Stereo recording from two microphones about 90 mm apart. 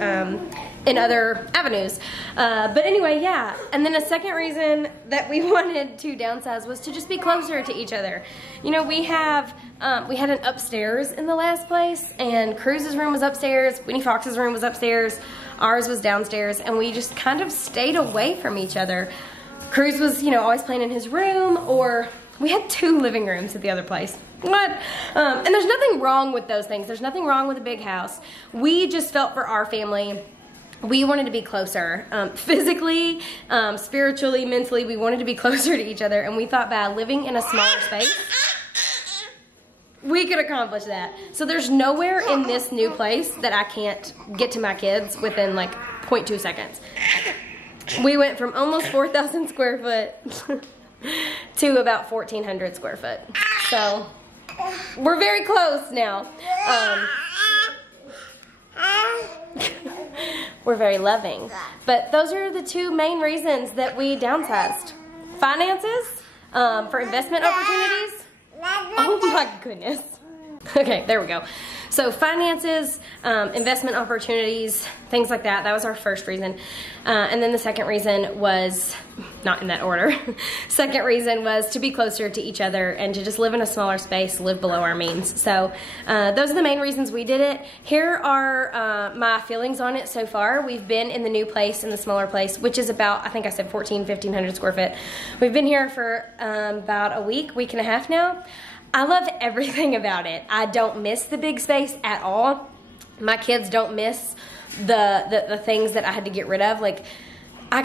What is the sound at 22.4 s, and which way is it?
A woman's voice, centre (ahead or behind).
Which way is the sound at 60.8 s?
15° left (ahead or behind).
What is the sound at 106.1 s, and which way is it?
A woman's voice, 10° left (ahead or behind).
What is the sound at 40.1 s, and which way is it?
A woman's voice, 5° left (ahead or behind).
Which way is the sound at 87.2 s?
15° right (ahead or behind).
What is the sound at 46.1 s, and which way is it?
A child's voice, 5° left (ahead or behind).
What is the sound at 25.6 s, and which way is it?
A woman's voice, 5° left (ahead or behind).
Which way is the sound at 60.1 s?
10° left (ahead or behind).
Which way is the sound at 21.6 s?
20° right (ahead or behind).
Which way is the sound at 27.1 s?
15° right (ahead or behind).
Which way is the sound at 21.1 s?
15° right (ahead or behind).